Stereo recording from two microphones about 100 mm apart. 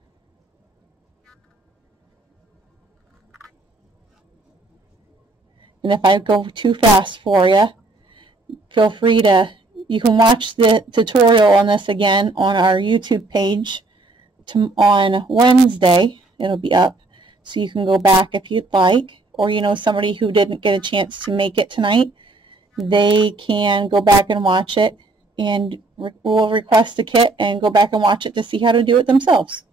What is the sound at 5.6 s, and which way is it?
Speech, 55° right (ahead or behind).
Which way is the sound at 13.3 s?
45° right (ahead or behind).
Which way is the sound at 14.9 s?
55° right (ahead or behind).